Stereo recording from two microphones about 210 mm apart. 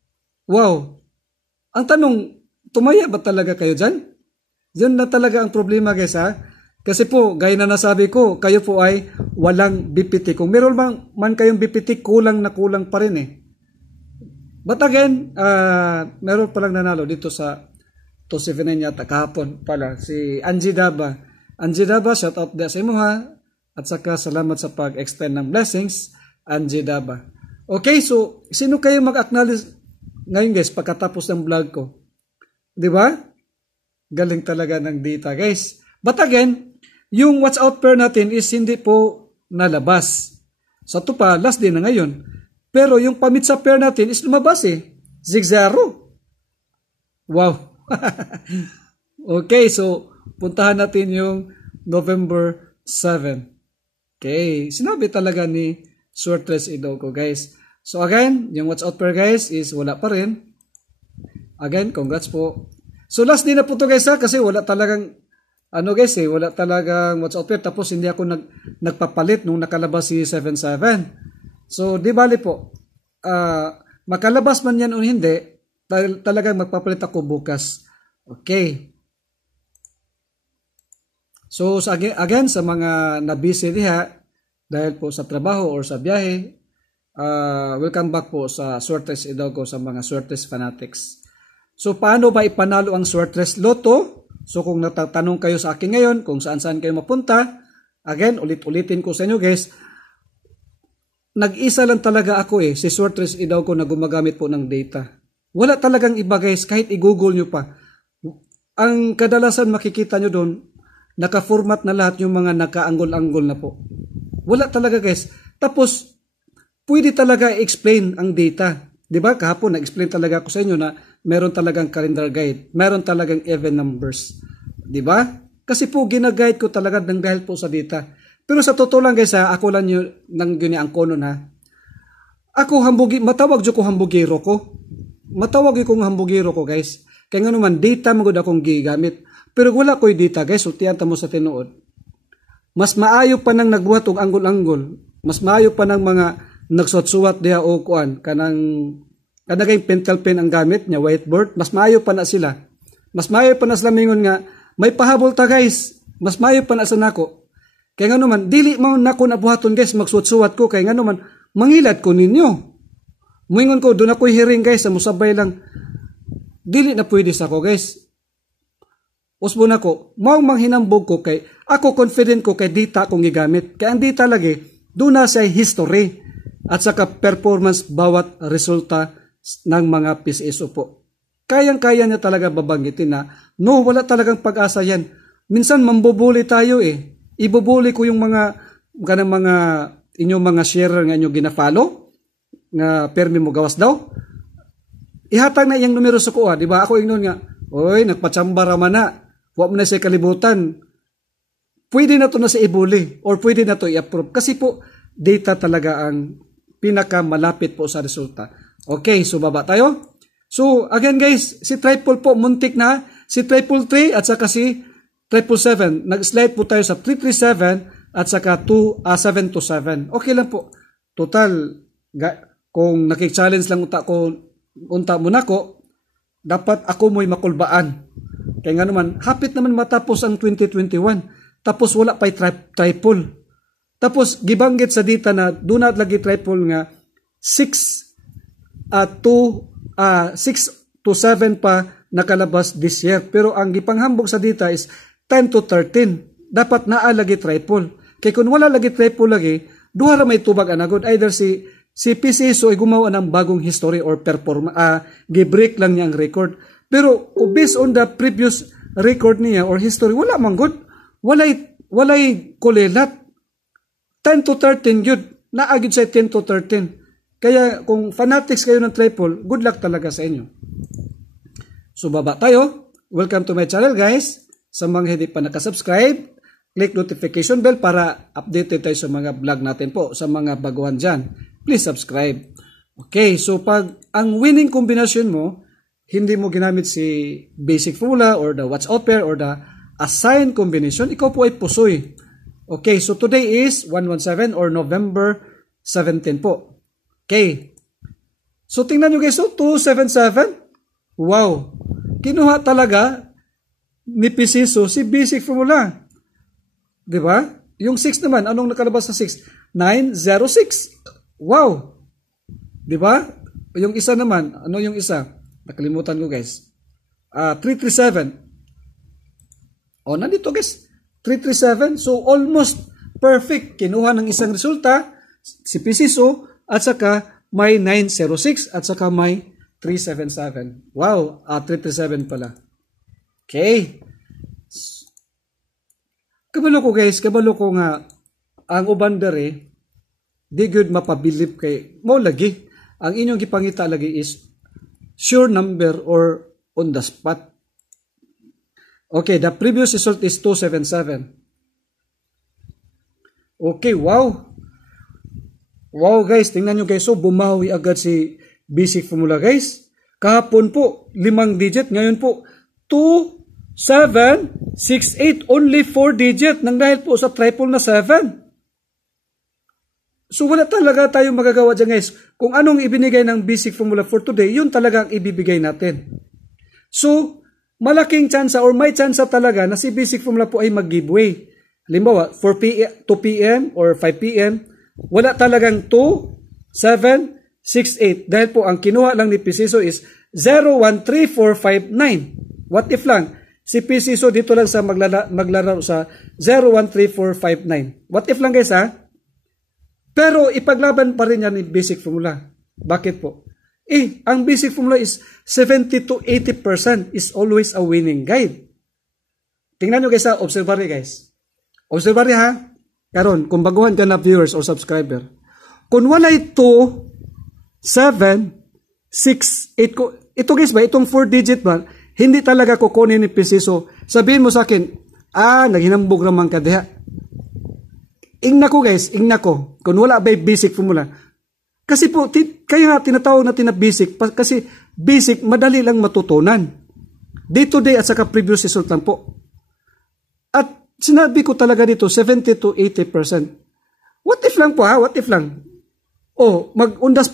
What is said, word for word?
Wow! Ang tanong, tumaya ba talaga kayo dyan? Yun na talaga ang problema guys ha. Kasi po, gaya na nasabi ko, kayo po ay walang B P T. Kung meron man, man kayong B P T, kulang na kulang pa rin eh. But again, uh, meron palang nanalo dito sa two seventy-nine yata, kahapon pala, si Angie Daba. Angie Daba, shout out da sa imo ha. At saka salamat sa pag-extend ng blessings, Angie Daba. Okay, so, sino kayo mag-acknowledge ngayon guys, pagkatapos ng vlog ko? Diba? Galing talaga ng data guys. But again, yung watch out pair natin is hindi po nalabas. So ito pa, last din na ngayon. Pero yung pamit sa pair natin is lumabas eh. Zig-zero. Wow. Okay, so puntahan natin yung November seven. Okay, sinabi talaga ni Swertres Idogo guys. So again, yung watch out pair guys is wala pa rin. Again, congrats po. So last din na po to guys ha, kasi wala talagang ano guys eh, wala talagang watch out pair, tapos hindi ako nag, nagpapalit nung nakalabas si seven seven. So di bali po, uh, makalabas man yan o hindi, tal talagang magpapalit ako bukas. Okay. So again, again sa mga na-busy diha, dahil po sa trabaho or sa biyahe, uh, welcome back po sa Swertres Idogo sa mga Swertres fanatics. So paano ba ipanalo ang Swertres Lotto? So kung natatanong kayo sa akin ngayon kung saan-saan kayo mapunta, again, ulit-ulitin ko sa inyo guys, nag-isa lang talaga ako eh, si Swertres Idogo na gumagamit po ng data. Wala talagang iba guys, kahit i-google nyo pa. Ang kadalasan makikita nyo doon, naka-format na lahat yung mga naka-anggol-anggol na po. Wala talaga guys. Tapos, pwede talaga i-explain ang data. Diba? Kahapon, na-explain talaga ako sa inyo na meron talagang calendar guide. Meron talagang even numbers. Diba? Kasi po, ginaguide ko talaga ng dahil po sa data. Pero sa totoo lang guys ha, ako lang yun, nang yun ang konon ha. Ako, hambugi, matawag dyo ko hambugiro ko. Matawag yun kong hambugiro ko guys. Kaya nga naman, data magod akong gigamit. Pero wala ko yung data guys, so tiyanta mo sa tinuod. Mas maayo pa nang nagbuhat og anggol-anggol. Mas maayo pa ng mga nagsuwat-suwat diha o kuan kanang kanang pentel pen ang gamit niya, whiteboard, mas maayo pa na sila. Mas maayo pa na sila mingon nga may pahabol ta guys. Mas maayo pa na sa nako. Kaya nga naman dili mao nako nabuhaton guys, magsuwat-suwat ko kaya nga naman mangilad ko ninyo. Moingon ko do na ko hearing guys, sa musabay lang. Dili na pwede sa ko guys. Usbo na ko, mao manghinambog ko kay ako confident ko kay data akong gigamit. Kaya ang data lagi do na say history at saka performance bawat resulta ng mga P C S O po. Kayang-kaya niya talaga babanggitin na no, wala talagang pag-asa yan. Minsan mambubuli tayo eh. Ibubuli ko yung mga kanang mga inyong mga sharer nga inyo gina-follow na permi mo gawas daw. Ihatag na iyang numero sa kuha, di ba? Ako ingnon nga, oy, nagpatsamba man na. Wa mo na siya kalibutan. Pwede na to na sa ibuli or pwede na to i-approve. Kasi po, data talaga ang pinakamalapit po sa resulta. Okay, so baba tayo. So, again guys, si triple po, muntik na. Si triple three at saka si triple seven. Nag-slide po tayo sa three three seven at saka seven two seven. Okay lang po. Total, kung nakik-challenge lang unta ko, unta muna ko, Dapat ako mo'y makulbaan. Kaya nga naman, hapit naman matapos ang twenty twenty-one. Tapos wala pa'y tri- triple. Tapos gibanggit sa dita na do not lagi triple nga six uh, to uh, six to seven pa nakalabas this year. Pero ang gipanghambog sa dita is ten to thirteen. Dapat naa lagi triple. Kaya kung wala lagi triple lagi, duha ra may tubag anagod. Either si si P C S O ay gumawa ng bagong history or perform uh, gi-break lang niya ang record. Pero based on the previous record niya or history, wala man good. Walay walay kulelat. ten to thirteen yun. Naagid sa ten to thirteen. Kaya kung fanatics kayo ng triple, good luck talaga sa inyo. So baba tayo. Welcome to my channel guys. Sa mga hindi pa nakasubscribe, click notification bell para updated tayo sa mga vlog natin po. Sa mga baguhan dyan, please subscribe. Okay, so pag ang winning combination mo, hindi mo ginamit si basic formula or the watch out pair or the assigned combination, ikaw po ay pusoy. Okay, so today is one seventeen or November seventeenth po. Okay. So tingnan nyo guys, so two seventy-seven. Wow. Kinuha talaga ni P C S O si basic formula. Diba? Yung six naman, anong nakalabas sa six? nine oh six. Wow. Diba? Yung isa naman, ano yung isa? Nakalimutan ko guys. Uh, three thirty-seven. O, nandito guys. three thirty-seven. So, almost perfect. Kinuha ng isang resulta, si P C S O, at saka may nine oh six, at saka may three seventy-seven. Wow. Uh, three thirty-seven pala. Okay. Kabalo ko guys, kabalo ko nga, ang ubander eh, di good mapabilib kay, mo lagi, ang inyong gipangita lagi is, sure number or on the spot. Okay, the previous result is two seventy-seven. Okay, wow. Wow guys, tingnan nyo guys, so bumawi agad si basic formula guys. Kahapon po, limang digit, ngayon po, two, seven, six, eight, only four digit, nang dahil po sa triple na seven. So wala talaga tayong magagawa dyan guys. Kung anong ibinigay ng basic formula for today, yun talaga ang ibibigay natin. So, malaking chance or may chance talaga na si basic formula po ay mag-giveaway. Halimbawa, four p m or five p m, wala talagang two, seven, six, eight. Dahil po ang kinuha lang ni P C S O is zero, one, three, four, five, nine. What if lang? Si P C S O dito lang sa maglala, maglaro sa zero, one, three, four, five, nine. What if lang guys ha? Pero ipaglaban pa rin yan ni basic formula. Bakit po? Eh, ang basic formula is seventy to eighty percent is always a winning guide. Tingnan nyo guys ha, observary guys. Observary ha. Karon, kung baguhan ka na viewers or subscriber, kung walay two, seven, six, eight, ito guys ba, itong four digit ba, hindi talaga kukunin ni P C S O. Sabihin mo sa akin, ah, naghinambog naman ka diha. Ingna ko guys, ingna ko. Kung wala ba basic formula. Kasi po, kaya nga tinatawag natin na basic, kasi basic, madali lang matutunan. Day to day at saka previous result lang po. At sinabi ko talaga dito, seventy to eighty percent. What if lang po ha? What if lang? Oh, mag-undas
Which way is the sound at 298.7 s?
25° right (ahead or behind).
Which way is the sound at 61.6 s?
25° right (ahead or behind).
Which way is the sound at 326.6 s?
5° right (ahead or behind).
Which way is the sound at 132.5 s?
20° right (ahead or behind).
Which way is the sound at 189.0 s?
20° right (ahead or behind).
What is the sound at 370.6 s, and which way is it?
Speech, 15° right (ahead or behind).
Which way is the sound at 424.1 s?
20° right (ahead or behind).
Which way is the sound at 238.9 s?
15° right (ahead or behind).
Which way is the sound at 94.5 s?
20° right (ahead or behind).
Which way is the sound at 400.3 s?
15° right (ahead or behind).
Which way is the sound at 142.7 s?
20° right (ahead or behind).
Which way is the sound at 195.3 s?
15° right (ahead or behind).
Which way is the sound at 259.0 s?
15° right (ahead or behind).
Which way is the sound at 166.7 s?
25° right (ahead or behind).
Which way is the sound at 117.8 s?
20° right (ahead or behind).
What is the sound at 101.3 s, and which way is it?
Speech, 20° right (ahead or behind).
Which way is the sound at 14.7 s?
25° right (ahead or behind).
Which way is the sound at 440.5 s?
20° right (ahead or behind).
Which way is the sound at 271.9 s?
25° right (ahead or behind).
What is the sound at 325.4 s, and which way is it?
Speech, 50° right (ahead or behind).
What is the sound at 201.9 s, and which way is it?
A man's voice, 20° right (ahead or behind).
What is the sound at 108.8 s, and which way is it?
Speech, 20° right (ahead or behind).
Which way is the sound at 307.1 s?
20° right (ahead or behind).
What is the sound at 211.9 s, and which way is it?
Speech, 20° right (ahead or behind).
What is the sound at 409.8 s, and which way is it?
A man's voice, 15° right (ahead or behind).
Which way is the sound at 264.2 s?
20° right (ahead or behind).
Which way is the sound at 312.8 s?
25° right (ahead or behind).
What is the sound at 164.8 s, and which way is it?
A man's voice, 20° right (ahead or behind).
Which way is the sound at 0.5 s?
20° right (ahead or behind).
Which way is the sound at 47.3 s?
25° right (ahead or behind).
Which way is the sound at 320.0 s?
20° right (ahead or behind).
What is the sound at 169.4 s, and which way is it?
A man's voice, 25° right (ahead or behind).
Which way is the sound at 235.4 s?
20° right (ahead or behind).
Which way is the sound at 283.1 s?
25° right (ahead or behind).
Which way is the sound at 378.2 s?
5° right (ahead or behind).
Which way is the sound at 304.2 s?
25° right (ahead or behind).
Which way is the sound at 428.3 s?
15° right (ahead or behind).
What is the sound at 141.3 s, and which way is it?
A man's voice, 20° right (ahead or behind).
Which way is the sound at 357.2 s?
20° right (ahead or behind).